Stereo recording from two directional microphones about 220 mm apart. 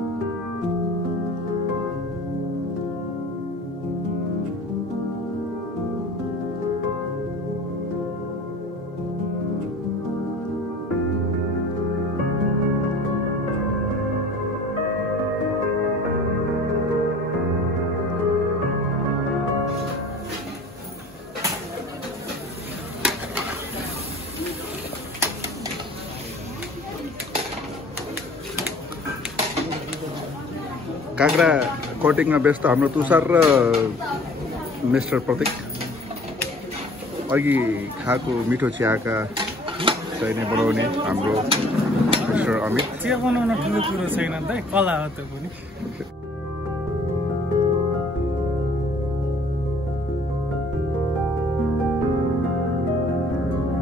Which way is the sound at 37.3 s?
10° right (ahead or behind).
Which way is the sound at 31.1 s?
5° right (ahead or behind).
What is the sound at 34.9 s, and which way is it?
Speech, 5° right (ahead or behind).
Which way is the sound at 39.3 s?
25° right (ahead or behind).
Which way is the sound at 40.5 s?
10° right (ahead or behind).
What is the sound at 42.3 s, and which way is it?
Speech, 5° right (ahead or behind).